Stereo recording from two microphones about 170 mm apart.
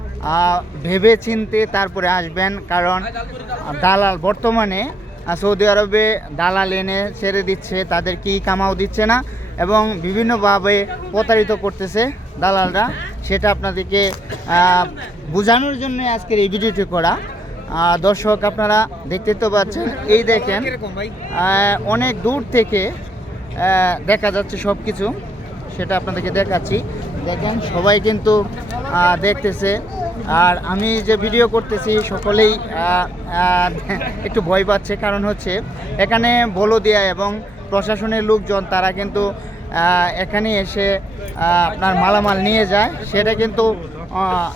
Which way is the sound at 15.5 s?
40° left (ahead or behind).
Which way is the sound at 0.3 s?
20° left (ahead or behind).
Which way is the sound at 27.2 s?
25° left (ahead or behind).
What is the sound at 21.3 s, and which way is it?
Speech, 10° left (ahead or behind).